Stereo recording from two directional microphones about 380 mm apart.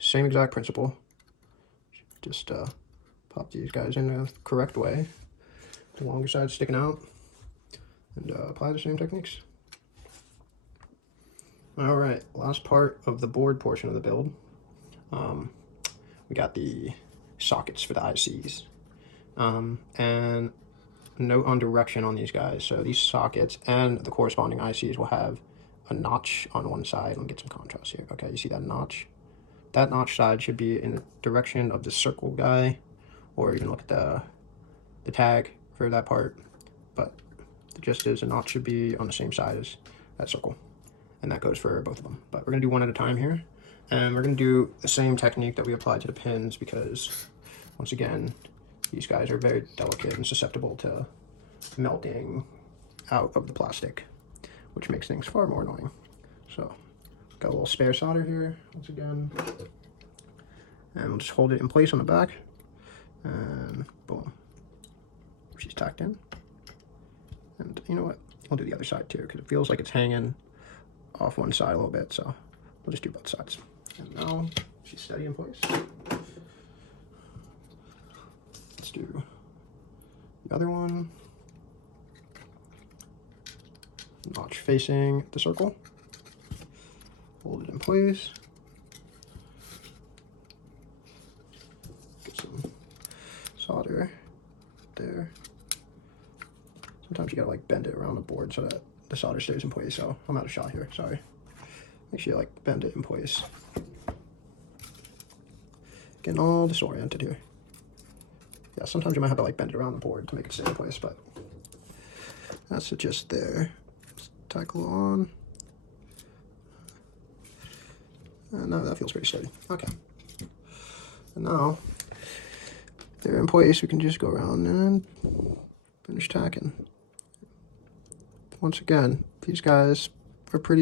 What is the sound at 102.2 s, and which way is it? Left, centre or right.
Speech, left.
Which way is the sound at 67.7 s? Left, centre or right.
Left.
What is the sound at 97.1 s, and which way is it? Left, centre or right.
Speech, left.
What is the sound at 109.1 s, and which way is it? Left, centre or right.
Speech, centre.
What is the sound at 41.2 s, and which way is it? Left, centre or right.
Speech, centre.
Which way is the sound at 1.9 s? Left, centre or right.
Centre.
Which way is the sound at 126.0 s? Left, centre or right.
Centre.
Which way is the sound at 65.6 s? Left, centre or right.
Left.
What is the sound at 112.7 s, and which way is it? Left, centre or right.
Speech, centre.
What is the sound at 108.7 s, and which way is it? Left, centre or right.
Speech, centre.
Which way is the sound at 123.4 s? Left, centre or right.
Centre.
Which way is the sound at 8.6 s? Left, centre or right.
Left.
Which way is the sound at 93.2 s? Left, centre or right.
Left.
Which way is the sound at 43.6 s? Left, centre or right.
Left.